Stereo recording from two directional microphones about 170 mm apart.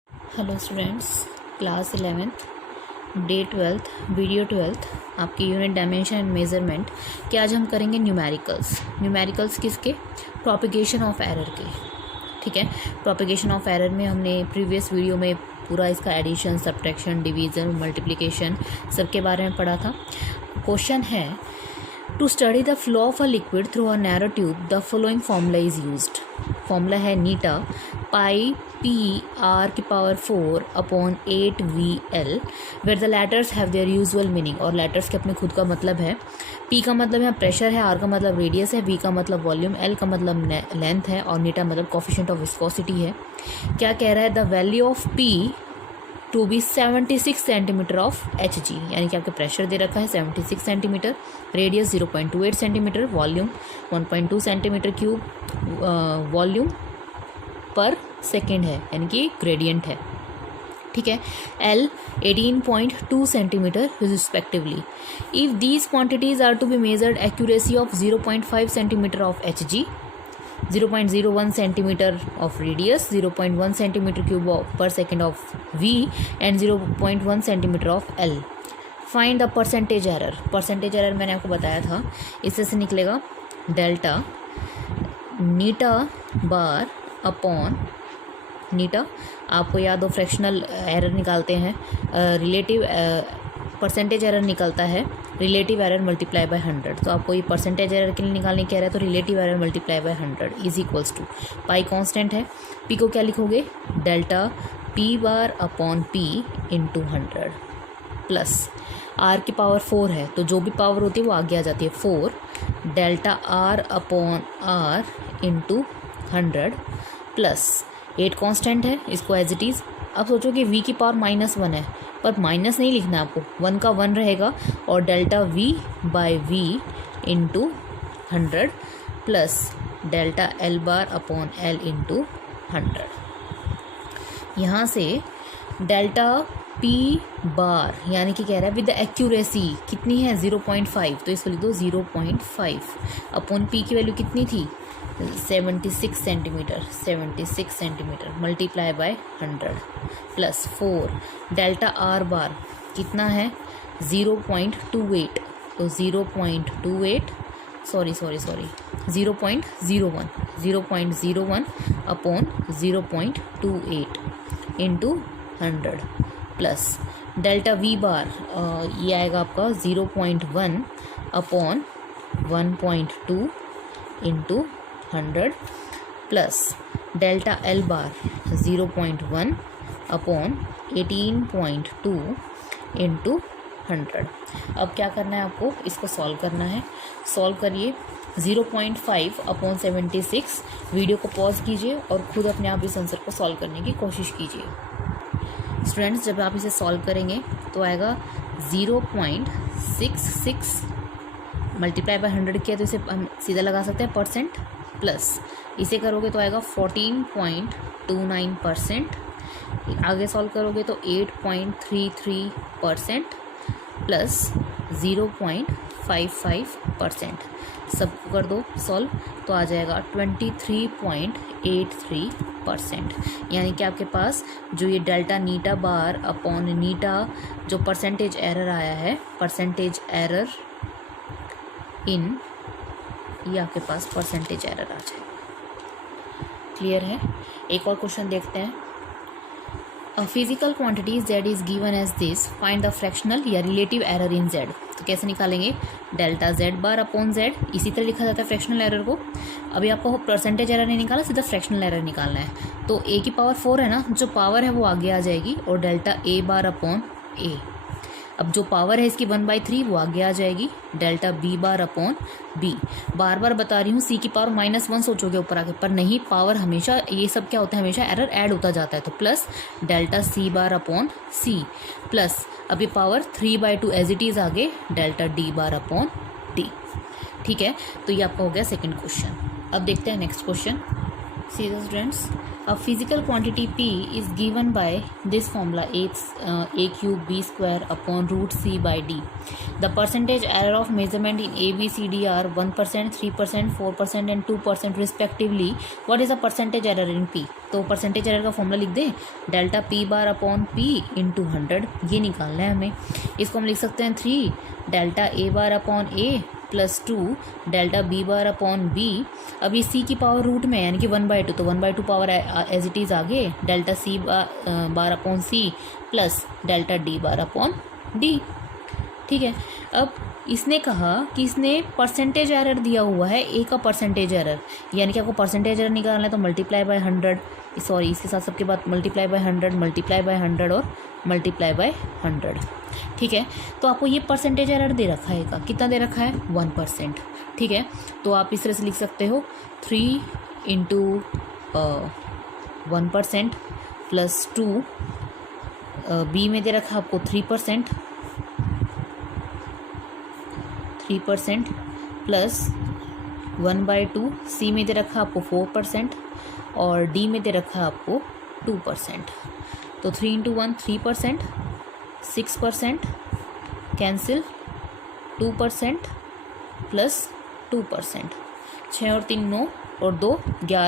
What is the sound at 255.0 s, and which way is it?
Speech, 55° left (ahead or behind).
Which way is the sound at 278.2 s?
60° left (ahead or behind).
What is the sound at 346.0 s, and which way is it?
A woman's voice, 40° left (ahead or behind).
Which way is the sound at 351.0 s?
40° left (ahead or behind).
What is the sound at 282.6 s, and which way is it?
Speech, 45° left (ahead or behind).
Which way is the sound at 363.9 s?
45° left (ahead or behind).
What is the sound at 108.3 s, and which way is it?
Speech, 45° left (ahead or behind).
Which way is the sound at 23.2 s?
45° left (ahead or behind).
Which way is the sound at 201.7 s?
55° left (ahead or behind).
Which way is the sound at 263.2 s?
55° left (ahead or behind).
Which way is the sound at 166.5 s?
50° left (ahead or behind).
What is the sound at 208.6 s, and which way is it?
Speech, 60° left (ahead or behind).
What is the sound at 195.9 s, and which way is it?
Speech, 55° left (ahead or behind).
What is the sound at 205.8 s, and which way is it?
Speech, 55° left (ahead or behind).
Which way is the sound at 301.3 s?
45° left (ahead or behind).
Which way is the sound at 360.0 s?
50° left (ahead or behind).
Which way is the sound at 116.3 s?
45° left (ahead or behind).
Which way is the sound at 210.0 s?
60° left (ahead or behind).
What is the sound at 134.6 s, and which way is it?
Speech, 55° left (ahead or behind).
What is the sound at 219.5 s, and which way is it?
Speech, 60° left (ahead or behind).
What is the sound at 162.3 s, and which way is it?
Speech, 50° left (ahead or behind).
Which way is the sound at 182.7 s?
45° left (ahead or behind).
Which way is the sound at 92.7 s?
40° left (ahead or behind).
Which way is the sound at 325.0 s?
45° left (ahead or behind).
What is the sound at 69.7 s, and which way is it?
Speech, 50° left (ahead or behind).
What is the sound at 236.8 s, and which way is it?
Speech, 40° left (ahead or behind).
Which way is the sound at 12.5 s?
55° left (ahead or behind).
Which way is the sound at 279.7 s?
45° left (ahead or behind).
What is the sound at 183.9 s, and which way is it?
Speech, 45° left (ahead or behind).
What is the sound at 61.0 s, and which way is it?
Speech, 50° left (ahead or behind).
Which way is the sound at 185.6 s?
45° left (ahead or behind).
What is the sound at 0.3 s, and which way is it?
A woman's voice, 45° left (ahead or behind).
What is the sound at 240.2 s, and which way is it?
Speech, 50° left (ahead or behind).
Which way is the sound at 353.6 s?
40° left (ahead or behind).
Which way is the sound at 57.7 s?
40° left (ahead or behind).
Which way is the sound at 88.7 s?
50° left (ahead or behind).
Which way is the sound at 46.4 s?
45° left (ahead or behind).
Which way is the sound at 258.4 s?
55° left (ahead or behind).